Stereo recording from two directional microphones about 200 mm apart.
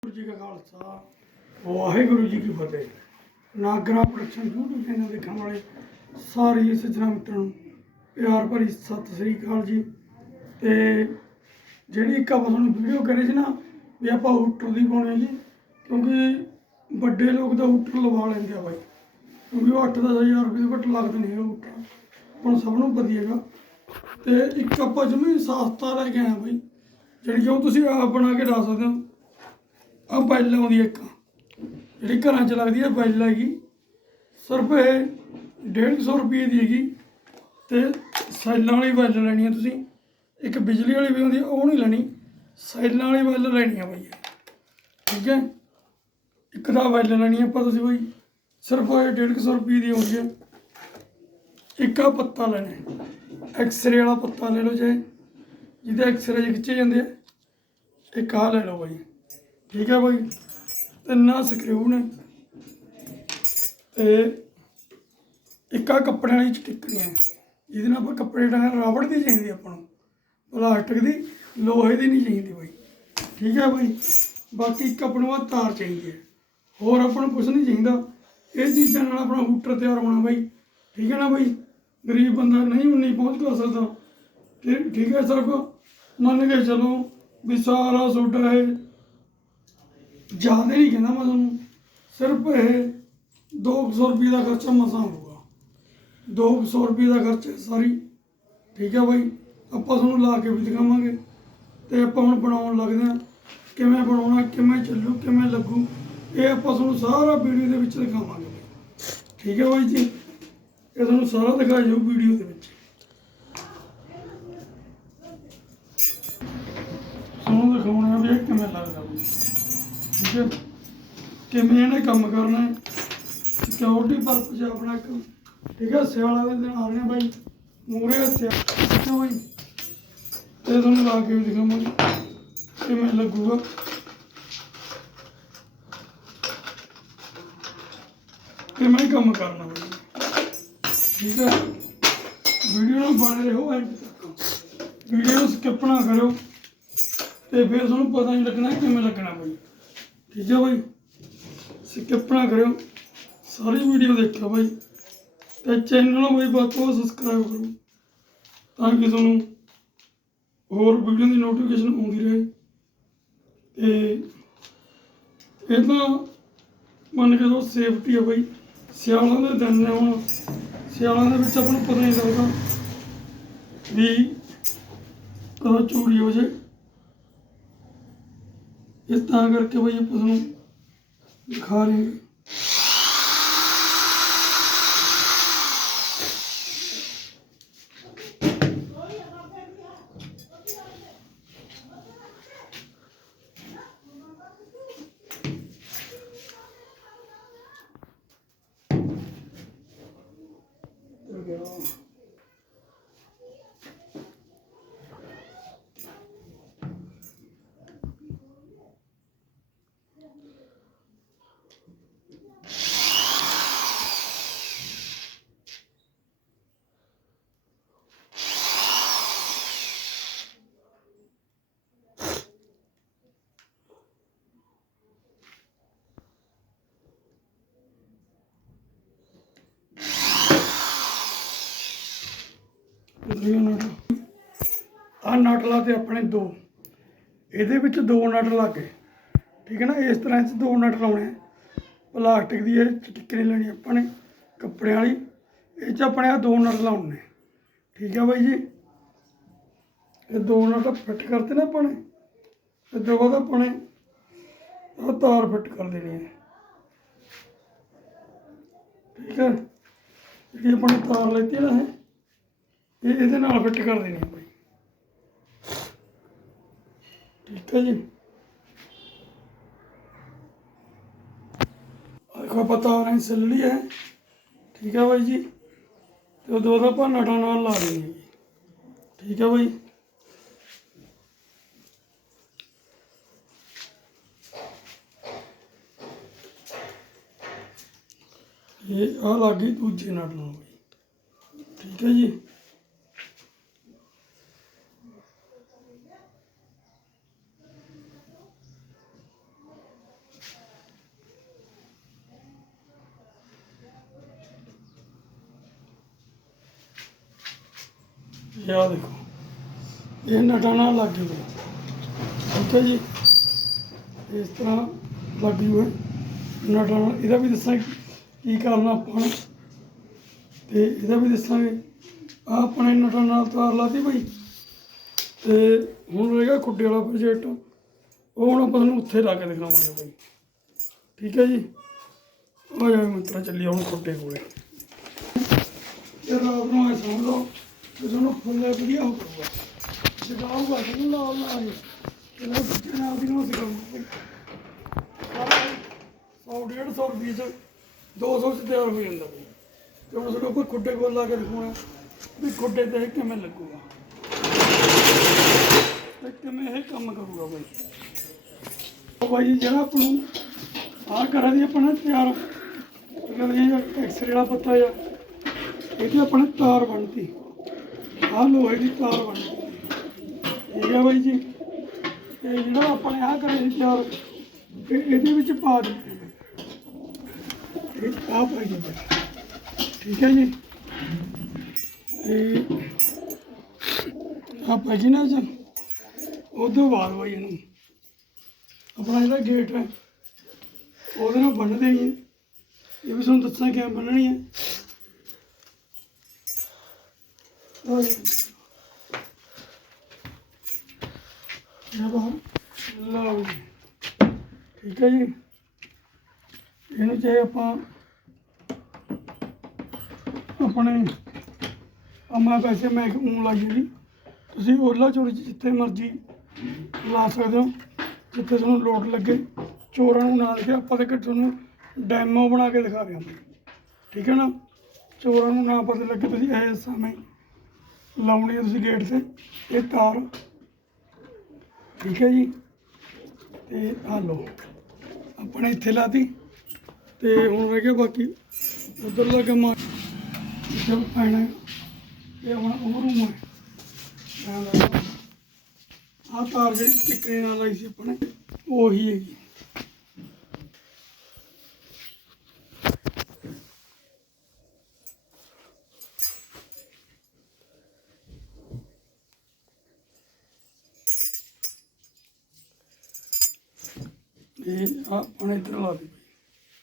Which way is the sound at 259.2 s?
10° right (ahead or behind).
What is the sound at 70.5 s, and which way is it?
Speech, 15° left (ahead or behind).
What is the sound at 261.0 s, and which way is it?
Speech, 25° right (ahead or behind).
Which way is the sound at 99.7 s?
20° right (ahead or behind).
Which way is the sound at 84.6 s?
5° right (ahead or behind).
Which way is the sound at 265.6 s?
20° right (ahead or behind).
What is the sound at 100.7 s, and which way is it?
A man's voice, centre (ahead or behind).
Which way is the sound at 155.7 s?
Centre (ahead or behind).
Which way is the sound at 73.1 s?
10° left (ahead or behind).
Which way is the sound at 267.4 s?
35° right (ahead or behind).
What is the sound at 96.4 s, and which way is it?
Speech, 10° right (ahead or behind).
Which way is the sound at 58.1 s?
5° left (ahead or behind).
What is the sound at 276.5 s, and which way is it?
Speech, 10° right (ahead or behind).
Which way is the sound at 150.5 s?
5° left (ahead or behind).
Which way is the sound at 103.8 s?
5° right (ahead or behind).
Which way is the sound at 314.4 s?
15° right (ahead or behind).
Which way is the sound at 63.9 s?
25° left (ahead or behind).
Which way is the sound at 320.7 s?
15° right (ahead or behind).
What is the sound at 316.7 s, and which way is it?
Speech, 10° right (ahead or behind).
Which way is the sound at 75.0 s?
Centre (ahead or behind).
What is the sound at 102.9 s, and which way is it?
Speech, 15° right (ahead or behind).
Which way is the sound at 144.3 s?
20° right (ahead or behind).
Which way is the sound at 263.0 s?
20° right (ahead or behind).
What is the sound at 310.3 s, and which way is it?
Speech, 20° right (ahead or behind).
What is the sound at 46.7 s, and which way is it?
Speech, 5° left (ahead or behind).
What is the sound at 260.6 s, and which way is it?
Speech, 10° right (ahead or behind).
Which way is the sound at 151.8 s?
5° right (ahead or behind).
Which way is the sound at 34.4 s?
10° left (ahead or behind).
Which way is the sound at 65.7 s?
10° left (ahead or behind).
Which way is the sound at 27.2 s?
10° left (ahead or behind).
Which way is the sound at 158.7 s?
5° right (ahead or behind).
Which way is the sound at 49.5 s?
5° left (ahead or behind).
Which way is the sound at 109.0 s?
20° right (ahead or behind).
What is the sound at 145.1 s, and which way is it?
Speech, 5° right (ahead or behind).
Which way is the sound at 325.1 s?
10° right (ahead or behind).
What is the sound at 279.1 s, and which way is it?
Speech, centre (ahead or behind).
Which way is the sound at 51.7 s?
5° left (ahead or behind).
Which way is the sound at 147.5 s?
Centre (ahead or behind).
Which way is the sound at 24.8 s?
5° right (ahead or behind).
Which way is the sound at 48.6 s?
25° left (ahead or behind).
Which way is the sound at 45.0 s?
5° right (ahead or behind).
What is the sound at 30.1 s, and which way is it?
Speech, 5° left (ahead or behind).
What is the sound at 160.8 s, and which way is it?
Speech, 15° right (ahead or behind).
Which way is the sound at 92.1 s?
10° right (ahead or behind).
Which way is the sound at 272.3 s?
15° right (ahead or behind).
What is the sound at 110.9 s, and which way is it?
Speech, 10° right (ahead or behind).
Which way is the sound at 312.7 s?
15° right (ahead or behind).